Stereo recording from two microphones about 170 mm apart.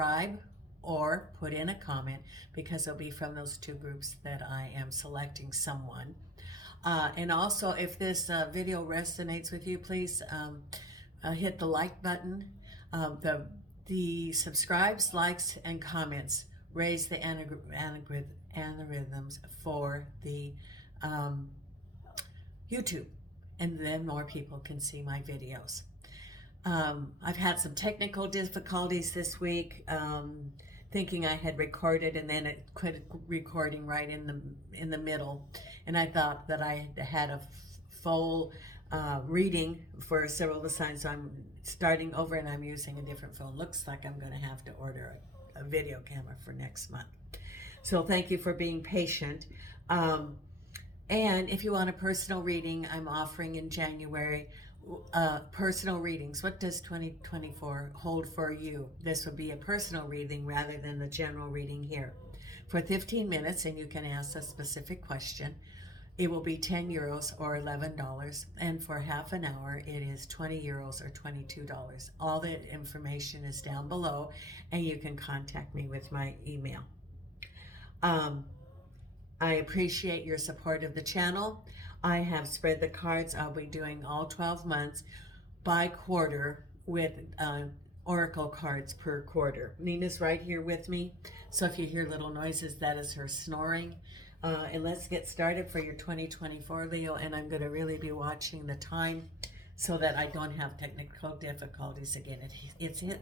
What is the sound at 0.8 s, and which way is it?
Speech, 20° right (ahead or behind).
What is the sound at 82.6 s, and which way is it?
Speech, 15° right (ahead or behind).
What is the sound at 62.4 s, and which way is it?
Speech, 20° right (ahead or behind).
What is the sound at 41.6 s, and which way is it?
A woman's voice, 20° right (ahead or behind).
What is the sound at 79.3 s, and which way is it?
Speech, 15° right (ahead or behind).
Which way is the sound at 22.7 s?
20° right (ahead or behind).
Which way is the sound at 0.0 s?
20° right (ahead or behind).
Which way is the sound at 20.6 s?
20° right (ahead or behind).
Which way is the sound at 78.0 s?
15° right (ahead or behind).